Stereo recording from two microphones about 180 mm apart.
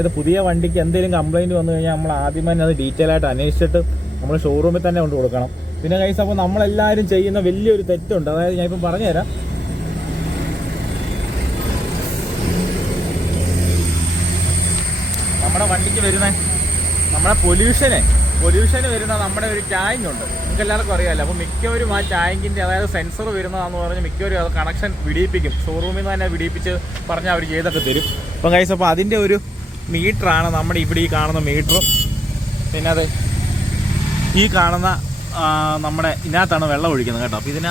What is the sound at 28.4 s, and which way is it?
Speech, 5° left (ahead or behind).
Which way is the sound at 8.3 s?
10° right (ahead or behind).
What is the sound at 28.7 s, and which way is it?
Speech, 15° right (ahead or behind).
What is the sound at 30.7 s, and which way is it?
Speech, 5° right (ahead or behind).